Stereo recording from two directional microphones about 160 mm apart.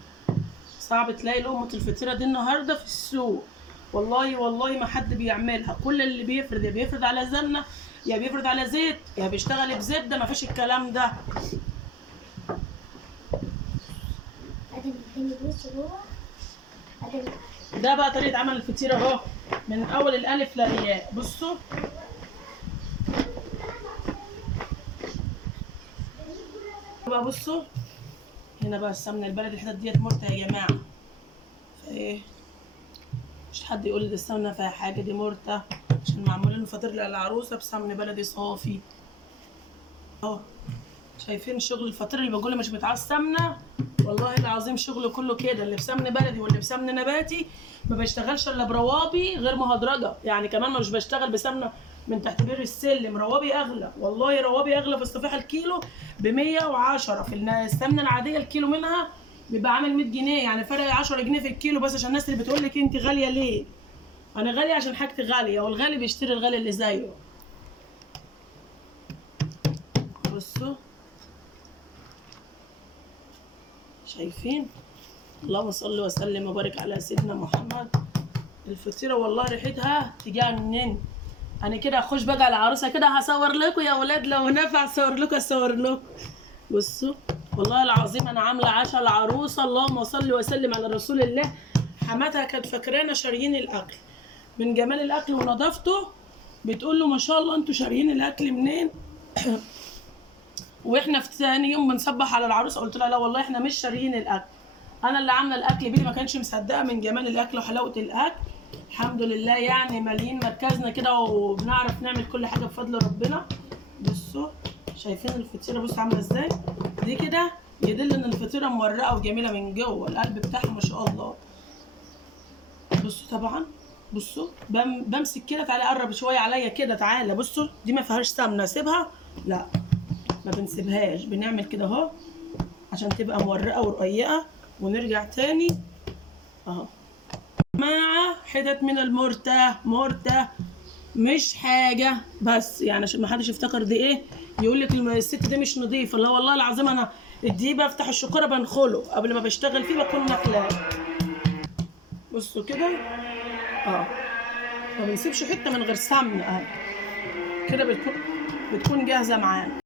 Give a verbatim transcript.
صعب تلاقي لقمة الفطيرة دي النهاردة في السوق، والله والله ما حد بيعملها. كل اللي بيفرد يا بيفرد على زنة يا بيفرد على زيت يا بيشتغل بزبدة، ما فيش الكلام ده. ده بقى طريقة عمل الفطيرة اهو من اول الالف للياء. بصوا بقى، بصوا هنا بقى السمنة البلدي. الحتت ديت مرتة يا جماعة، ايه مش حد يقول لي دي السمنة فيها حاجة، دي مرتة عشان معمولين فطير للعروسة بسمن بلدي صافي اهو. شايفين شغل الفطير اللي بقوله مش بتاع السمنة، والله العظيم شغله كله كده. اللي بسمن بلدي واللي بسمن نباتي ما بشتغلش الا بروابي غير مهدرجه، يعني كمان مش بشتغل بسمنه من تحت بير السلم. روابي اغلى، والله روابي اغلى في الصفيحه الكيلو ب مية وعشرة، في السمنه العاديه الكيلو منها بيبقى عامل مية جنيه، يعني فرق عشرة جنيه في الكيلو. بس عشان الناس اللي بتقول لك انت غاليه ليه، انا غاليه عشان حاجتي غاليه، والغالي بيشتري الغالي اللي زيه. بصوا شايفين، اللهم صل وسلم وبارك على سيدنا محمد. الفطيره والله ريحتها تجنن. انا كده اخش بقى على العروسه كده هصور لكم يا اولاد، لو نفع اصور لكم اصور لكم. بصوا والله العظيم انا عامله عشاء العروسه، اللهم صل وسلم على رسول الله. حماتها كانت فاكرانا شاريين الاكل، من جمال الاكل ونظافته بتقول له ما شاء الله انتوا شاريين الاكل منين؟ واحنا في ثاني يوم بنصبح على العروسه قلت لها لا والله احنا مش شاريين الاكل، انا اللي عامله الاكل بيدي. ما كانش مصدقه من جمال الاكل وحلاوه الاكل. الحمد لله يعني مالين مركزنا كده وبنعرف نعمل كل حاجه بفضل ربنا. بصوا شايفين الفطيره بصوا عامله ازاي، دي كده يدل ان الفطيره مورقه وجميله من جوه، القلب بتاعها ما شاء الله. بصوا طبعا بصوا بم بمسك كده، تعالى قرب شويه عليا كده تعالى. بصوا دي ما فيهاش سمنه، سيبها لا ما بنسيبهاش، بنعمل كده اهو عشان تبقى مورقه ورقيقه. ونرجع تاني اهو مع حتت من المرته، مرته مش حاجه بس، يعني عشان ما حدش يفتكر دي ايه يقول لك الست دي مش نظيفه. لا والله العظيم انا دي بفتح الشكاره بنخله قبل ما بشتغل فيه بكون نخلاه. بصوا كده اه ما بنسيبش حته من غير سمنه اهي كده، بتكون بتكون جاهزه معانا.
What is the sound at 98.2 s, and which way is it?
Speech, 65° left (ahead or behind).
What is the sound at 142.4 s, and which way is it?
A woman's voice, 35° left (ahead or behind).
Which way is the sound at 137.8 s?
55° left (ahead or behind).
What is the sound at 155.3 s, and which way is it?
Speech, 60° left (ahead or behind).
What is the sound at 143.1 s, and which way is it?
A man's voice, 55° left (ahead or behind).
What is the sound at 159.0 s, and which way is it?
A woman's voice, 75° left (ahead or behind).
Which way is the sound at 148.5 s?
45° left (ahead or behind).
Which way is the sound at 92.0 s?
90° left.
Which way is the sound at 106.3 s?
40° left (ahead or behind).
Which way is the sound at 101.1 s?
50° left (ahead or behind).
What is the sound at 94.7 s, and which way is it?
Speech, 70° left (ahead or behind).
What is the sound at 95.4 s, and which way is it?
Speech, 60° left (ahead or behind).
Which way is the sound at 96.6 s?
45° left (ahead or behind).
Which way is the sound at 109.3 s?
45° left (ahead or behind).